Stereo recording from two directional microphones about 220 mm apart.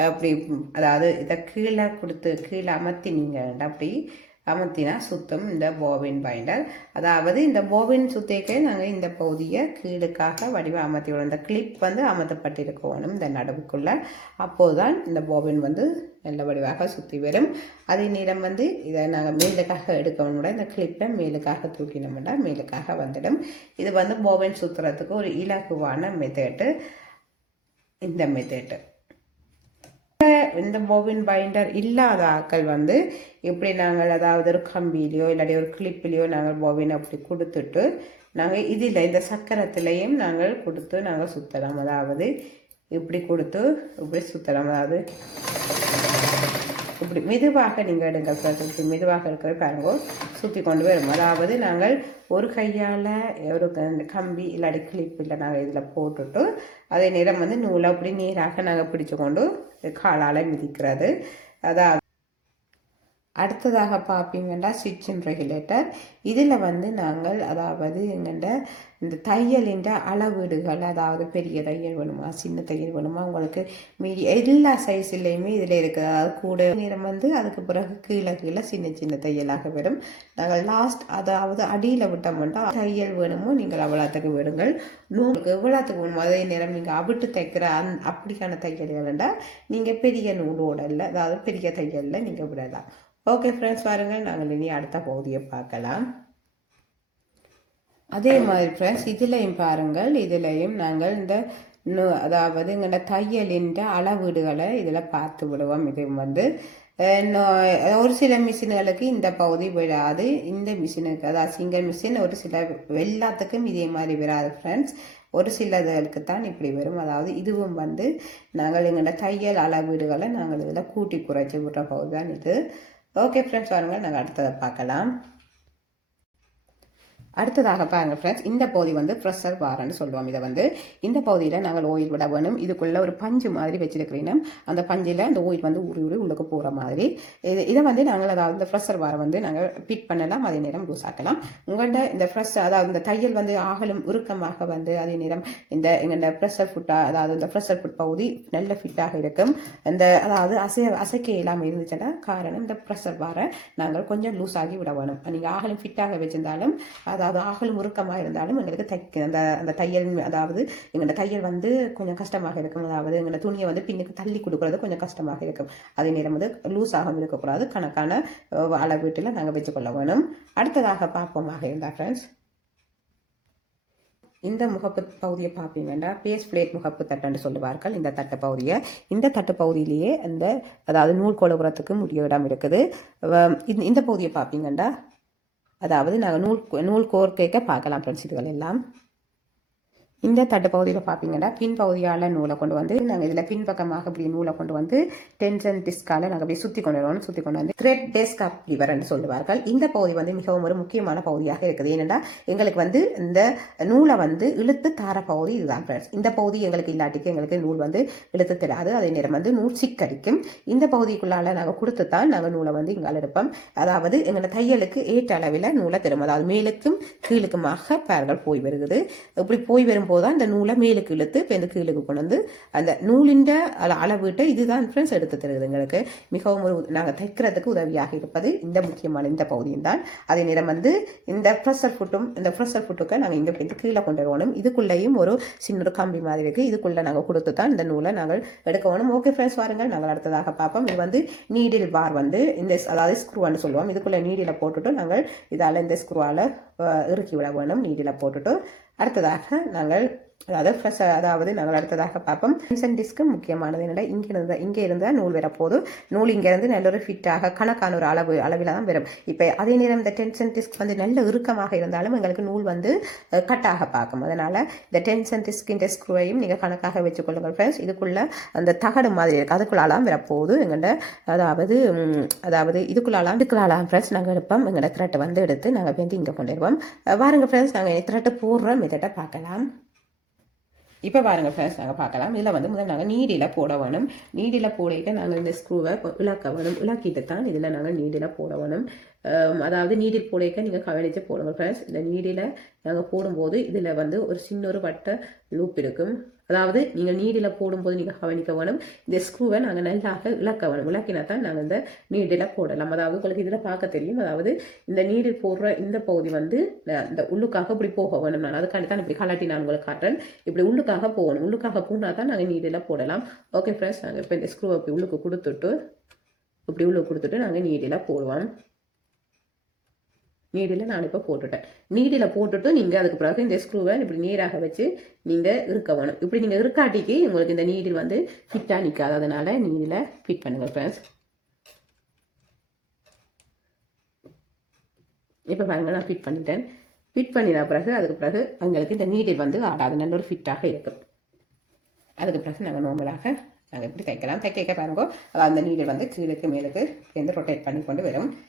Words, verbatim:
அப்படி அதாவது இதை கீழே கொடுத்து கீழே அமர்த்தினீங்க அப்படி அமர்த்தினா சுத்தம் இந்த போபின் பைண்டர். அதாவது இந்த போபின் சுத்தேக்கே நாங்கள் இந்த பகுதியை கீழுக்காக வடிவ அமர்த்தி விடும். இந்த கிளிப் வந்து அமர்த்தப்பட்டிருக்கணும் இந்த நடுவுக்குள்ளே. அப்போதுதான் இந்த போபின் வந்து நல்ல வடிவாக சுற்றி வரும். அதே நேரம் வந்து இதை நாங்கள் மேலுக்காக எடுக்கணும்னா இந்த கிளிப்பை மேலுக்காக தூக்கினோம்னா மேலுக்காக வந்துடும். இது வந்து போபின் சுற்றுறதுக்கு ஒரு இலகுவான மெத்தேட்டு இந்த மெத்தேட்டு. இந்த போபின் பைண்டர் இல்லாத ஆக்கள் வந்து இப்படி நாங்கள் அதாவது ஒரு கம்பியிலையோ இல்லாட்டி ஒரு கிளிப்பிலையோ நாங்கள் போபினை அப்படி கொடுத்துட்டு நாங்கள் இதில் இந்த சக்கரத்திலையும் நாங்கள் கொடுத்து நாங்கள் சுற்றலாம். அதாவது இப்படி கொடுத்து இப்படி சுற்றலாம். அதாவது இப்படி மெதுவாக நீங்கள் எடுங்க. இப்படி மெதுவாக இருக்கிற பாருங்க சுற்றி கொண்டு வரும். அதாவது நாங்கள் ஒரு கையால் ஒரு கம்பி இல்லாட்டி கிளிப் இல்லை நாங்கள் இதில் போட்டுட்டு அதே நேரம் வந்து நூலை அப்படி நீராக நாங்கள் பிடிச்சு கொண்டு காலால் மிதிக்கிறது. அதாவது அடுத்ததாக பார்ப்பீங்கன்னா ஸ்டிச்சிங் ரெகுலேட்டர். இதில் வந்து நாங்கள் அதாவது எங்கள்ட இந்த தையலின் அளவீடுகள், அதாவது பெரிய தையல் வேணுமா சின்ன தையல் வேணுமா உங்களுக்கு மீடி எல்லா சைஸ்லேயுமே இதில் இருக்குது. அதாவது கூட நேரம் வந்து அதுக்கு பிறகு கீழே கீழே சின்ன சின்ன தையலாக வரும். நாங்கள் லாஸ்ட் அதாவது அடியில் விட்டோம்னா தையல் வேணுமோ நீங்கள் அவ்வளோத்துக்கு விடுங்கள். நூலுக்கு எவ்வளோத்துக்கு வேணுமோ அதே நேரம் நீங்கள் அவிட்டு தைக்கிற அந் அப்படிக்கான தையல்கள்ண்டா நீங்கள் பெரிய நூலோட இல்லை அதாவது பெரிய தையலில் நீங்கள் விடலாம். ஓகே ஃப்ரெண்ட்ஸ், பாருங்கள் நாங்கள் இனி அடுத்த பகுதியை பார்க்கலாம். அதே மாதிரி ஃப்ரெண்ட்ஸ் இதுலையும் பாருங்கள், இதுலையும் நாங்கள் இந்த அதாவது எங்களோட தையலின் அளவீடுகளை இதில் பார்த்து விடுவோம். இது வந்து ஒரு சில மிஷின்களுக்கு இந்த பகுதி விடாது, இந்த மிஷினுக்கு அதாவது சிங்கிள் மிஷின் ஒரு சில எல்லாத்துக்கும் இதே மாதிரி வராது ஃப்ரெண்ட்ஸ். ஒரு சிலதுகளுக்கு தான் இப்படி வரும். அதாவது இதுவும் வந்து நாங்கள் எங்களோட தையல் அளவீடுகளை நாங்கள் இதில் கூட்டி குறைச்சி விடுற பகுதி தான் இது. ஓகே ஃப்ரெண்ட்ஸ், பாருங்கள் நாங்கள் அடுத்ததை பார்க்கலாம். அடுத்ததாக பாருங்கள் ஃப்ரெண்ட்ஸ், இந்த பகுதி வந்து ப்ரெஷர் பார்ன்னு சொல்லுவோம். இதை வந்து இந்த பகுதியில் நாங்கள் ஓயில் விட வேணும். இதுக்குள்ளே ஒரு பஞ்சு மாதிரி வச்சுருக்கிறீங்கன்னா அந்த பஞ்சில் அந்த ஓயில் வந்து உரி உரி உள்ளுக்கு போகிற மாதிரி இது இதை வந்து நாங்கள் அதாவது இந்த ப்ரெஷர் பாரை வந்து நாங்கள் ஃபிட் பண்ணலாம், அதே நேரம் யூஸ் ஆக்கலாம். உங்கள்கிட்ட இந்த ப்ரெஷ் அதாவது இந்த தையல் வந்து ஆகலும் உருக்கமாக வந்து அதே நேரம் இந்த எங்கள்ட ப்ரெஷர் ஃபுட்டாக அதாவது இந்த ப்ரெஷர் ஃபுட் பகுதி நல்ல ஃபிட்டாக இருக்கும். இந்த அதாவது அசை அசைக்க இல்லாமல் இருந்துச்சுன்னா காரணம் இந்த ப்ரெஷர் பாரை நாங்கள் கொஞ்சம் லூஸ் ஆகி விட வேணும். நீங்கள் ஆகலும் ஃபிட்டாக வச்சிருந்தாலும் அதாவது ஆகலும் உருக்கமாக இருந்தாலும் எங்களுக்கு தைக்க அந்த அந்த தையல் அதாவது எங்களோட தையல் வந்து கொஞ்சம் கஷ்டமாக இருக்கும். அதாவது எங்களோட துணியை வந்து பின்னுக்கு தள்ளி கொடுக்குறது கொஞ்சம் கஷ்டமாக இருக்கும். அதே நேரம் வந்து லூஸ் ஆக இருக்கக்கூடாது, கணக்கான அளவீட்டில் நாங்கள் வச்சுக்கொள்ள வேணும். அடுத்ததாக பார்ப்போமாக இருந்தால் ஃப்ரெண்ட்ஸ், இந்த முகப்பு பகுதியை பார்ப்பீங்கன்னா பேஸ் பிளேட் முகப்பு தட்டுன்னு சொல்லுவார்கள். இந்த தட்டு பகுதியை இந்த தட்டு பகுதியிலேயே அந்த அதாவது நூல் கொழுவுறதுக்கு முடிய இடம் இருக்குது. இந்த பகுதியை பார்ப்பீங்கன்னா அதாவது நாங்கள் நூல் நூல் கோர்க்கைக்க பார்க்கலாம் ஃப்ரெண்ட்ஸ். இதுகள் எல்லாம் இந்த தட்டு பகுதியில் பார்ப்பீங்கன்னா பின்பகுதியால் நூலை கொண்டு வந்து நாங்கள் இதில் பின்பக்கமாக அப்படி நூலை கொண்டு வந்து டென்ஷன் டிஸ்கால நாங்கள் அப்படியே சுற்றி கொண்டு வரணும் சுற்றி கொண்டு வந்து த்ரெட் டெஸ்க் அப் லிவர் என்று சொல்லுவார்கள். இந்த பகுதி வந்து மிகவும் ஒரு முக்கியமான பகுதியாக இருக்குது. ஏனென்னா எங்களுக்கு வந்து இந்த நூலை வந்து இழுத்து தார பகுதி இதுதான் ஃப்ரெண்ட்ஸ். இந்த பகுதி எங்களுக்கு இல்லாட்டிக்கு எங்களுக்கு நூல் வந்து இழுத்து தராது. அதே நேரம் வந்து நூல் சிக்கடிக்கும். இந்த பகுதிக்குள்ளால் நாங்கள் கொடுத்து தான் நாங்கள் நூலை வந்து இங்கே எடுப்போம். அதாவது எங்களோட தையலுக்கு ஏற்ற அளவில் நூலை தரும். அதாவது மேலுக்கும் கீழுக்குமாக பேர்கள் போய் வருகிறது. இப்படி போய் வரும் போதுதான் இந்த நூலை மேலுக்கு இழுத்து இப்போ இந்த கீழுக்கு கொண்டு வந்து அந்த நூலின் அளவிட்டு இதுதான் ஃப்ரெண்ட்ஸ் எடுத்து தருகிறது. எங்களுக்கு மிகவும் ஒரு நாங்கள் தைக்கிறதுக்கு உதவியாக இருப்பது இந்த முக்கியமான இந்த பகுதியும் தான். அதே நேரம் வந்து இந்த ப்ரெஷர் ஃபுட்டும் இந்த ப்ரெஷர் ஃபுட்டுக்கு நாங்கள் இங்கே போய் கீழே கொண்டு வரணும். இதுக்குள்ளேயும் ஒரு சின்ன ஒரு கம்பி மாதிரி இருக்குது. இதுக்குள்ளே நாங்கள் கொடுத்து தான் இந்த நூலை நாங்கள் எடுக்கணும். ஓகே ஃப்ரெண்ட்ஸ், வாருங்கள் நாங்கள் அடுத்ததாக பார்ப்போம். இது வந்து நீடில் பார் வந்து இந்த அதாவது ஸ்க்ரூவான்னு சொல்லுவோம். இதுக்குள்ளே நீடில் போட்டுட்டு நாங்கள் இதால் இந்த ஸ்க்ரூவால் இறுக்கி விட வேணும். நீடில் போட்டுட்டு அடுத்ததாக நாங்கள் அதாவது ஃப்ரெஷ் அதாவது நாங்கள் அடுத்ததாக பார்ப்போம். டென்ஷன் டிஸ்க்கு முக்கியமானது என்னென்னா இங்கே இருந்தால் இங்கே இருந்தால் நூல் வரப்போது நூல் இங்கேருந்து நல்ல ஒரு ஃபிட்டாக கணக்கான ஒரு அளவு அளவில் தான் வரும். இப்போ அதே நேரம் இந்த டென்ஷன் டிஸ்க் வந்து நல்ல இறுக்கமாக இருந்தாலும் எங்களுக்கு நூல் வந்து கட்டாக பார்க்கும். அதனால் இந்த டென்ஷன் டிஸ்கின் ஸ்க்ரூவையும் நீங்கள் கணக்காக வச்சுக்கொள்ளுங்கள் ஃப்ரெண்ட்ஸ். இதுக்குள்ளே அந்த தகடு மாதிரி இருக்குது. அதுக்குள்ளாலாம் வரப்போகுது எங்கள்ட அதாவது அதாவது இதுக்குள்ளாலாம் இதுக்குள்ளாலாம் ஃப்ரெண்ட்ஸ் நாங்கள் எடுப்போம். எங்களோட த்ரெட்டை வந்து எடுத்து நாங்கள் வந்து இங்கே கொண்டு வருவோம். வாருங்க ஃப்ரெண்ட்ஸ், நாங்கள் த்ரெட்டை போடுற மெத்தடை பார்க்கலாம். இப்போ பாருங்கள் ஃப்ரெண்ட்ஸ், நாங்கள் பார்க்கலாம். இதில் வந்து முதல் நாங்கள் நீடியில் போட வேணும். நீடியில் போடிட்டு நாங்கள் இந்த ஸ்க்ரூவை இழக்க வேணும். இழக்கிட்டு தான் இதில் நாங்கள் நீடியில் போட வேணும். அதாவது நீடில் போடைக்க நீங்கள் கவனித்து போடுங்க ஃப்ரெண்ட்ஸ். இந்த நீடியில் நாங்கள் போடும்போது இதில் வந்து ஒரு சின்ன ஒரு வட்ட லூப் இருக்கும். அதாவது நீங்கள் நீடில் போடும்போது நீங்கள் கவனிக்க வேணும். இந்த ஸ்க்ரூவை நாங்கள் நல்லாக இழக்க வேணும். இழக்கினா தான் நாங்கள் இந்த நீடில் போடலாம். அதாவது உங்களுக்கு இதில் பார்க்க தெரியும். அதாவது இந்த நீடில் போடுற இந்த பகுதி வந்து இந்த உள்ளுக்காக இப்படி போக வேணும். நான் அதுக்காண்டி தான் இப்படி கலாட்டி நான் உங்களுக்கு காட்டுறேன். இப்படி உள்ளுக்காக போகணும். உள்ளுக்காக போனால் தான் நாங்கள் நீடில் போடலாம். ஓகே ஃப்ரெண்ட்ஸ், நாங்கள் இப்போ இந்த ஸ்க்ரூவை இப்படி உள்ளுக்கு கொடுத்துட்டு இப்படி உள்ளுக்கு கொடுத்துட்டு நாங்கள் நீடில் போடுவோம். நீடில் நான் இப்போ போட்டுட்டேன். நீடில் போட்டுட்டு நீங்கள் அதுக்கு பிறகு இந்த ஸ்க்ரூவை இப்படி நேராக வச்சு நீங்கள் இருக்க வேணும். இப்படி நீங்கள் இருக்காட்டிக்கு உங்களுக்கு இந்த நீடில் வந்து ஃபிட்டாக நிற்காது. அதனால் நீடில் ஃபிட் பண்ணுங்கள் ஃப்ரெண்ட்ஸ். இப்போ பாருங்கள், நான் ஃபிட் பண்ணிட்டேன். ஃபிட் பண்ணின பிறகு அதுக்கு பிறகு எங்களுக்கு இந்த நீடில் வந்து ஆடாது. நல்ல ஒரு ஃபிட்டாக இருக்கும். அதுக்கு பிறகு நாங்கள் நார்மலாக நாங்கள் இப்படி தைக்கலாம். தைக்க பாருங்க, அந்த நீடில் வந்து கீழுக்கு மேலுக்கு எந்த ரொட்டேட் பண்ணி கொண்டு வரும்.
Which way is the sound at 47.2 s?
40° right (ahead or behind).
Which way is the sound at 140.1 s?
25° right (ahead or behind).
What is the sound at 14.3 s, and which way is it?
Speech, 35° right (ahead or behind).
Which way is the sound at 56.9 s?
35° right (ahead or behind).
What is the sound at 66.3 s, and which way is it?
A woman's voice, 35° right (ahead or behind).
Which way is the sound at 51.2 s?
35° right (ahead or behind).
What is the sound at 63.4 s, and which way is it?
A woman's voice, 35° right (ahead or behind).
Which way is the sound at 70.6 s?
35° right (ahead or behind).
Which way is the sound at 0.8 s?
30° right (ahead or behind).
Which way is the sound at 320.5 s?
20° right (ahead or behind).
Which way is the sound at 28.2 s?
35° right (ahead or behind).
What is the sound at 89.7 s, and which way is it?
A woman's voice, 30° right (ahead or behind).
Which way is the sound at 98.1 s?
35° right (ahead or behind).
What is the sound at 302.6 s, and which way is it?
Speech, 30° right (ahead or behind).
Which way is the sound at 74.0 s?
30° right (ahead or behind).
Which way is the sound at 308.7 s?
30° right (ahead or behind).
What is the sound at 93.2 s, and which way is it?
Speech, 25° right (ahead or behind).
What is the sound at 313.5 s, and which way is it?
Speech, 20° right (ahead or behind).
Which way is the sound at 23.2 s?
40° right (ahead or behind).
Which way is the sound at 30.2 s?
35° right (ahead or behind).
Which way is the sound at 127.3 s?
25° right (ahead or behind).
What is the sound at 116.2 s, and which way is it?
Speech, 30° right (ahead or behind).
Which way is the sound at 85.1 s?
40° right (ahead or behind).